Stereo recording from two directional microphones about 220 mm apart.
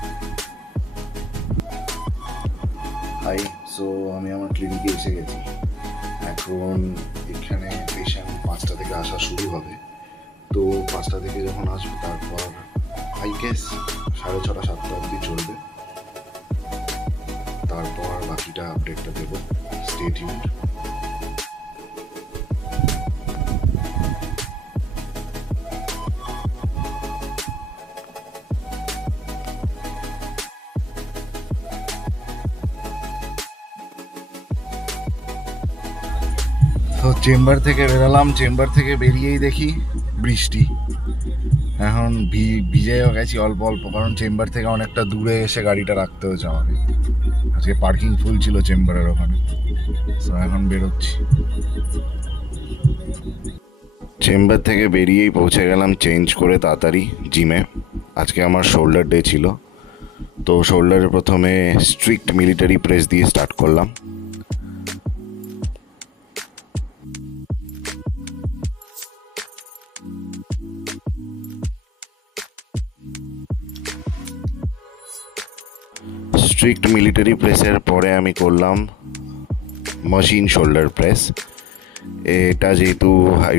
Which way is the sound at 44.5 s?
5° right (ahead or behind).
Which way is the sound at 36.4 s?
Centre (ahead or behind).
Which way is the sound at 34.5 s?
Centre (ahead or behind).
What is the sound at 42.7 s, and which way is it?
Speech, centre (ahead or behind).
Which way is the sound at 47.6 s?
Centre (ahead or behind).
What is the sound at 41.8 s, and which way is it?
Mantra, centre (ahead or behind).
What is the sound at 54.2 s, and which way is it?
Speech, 50° left (ahead or behind).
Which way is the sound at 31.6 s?
Centre (ahead or behind).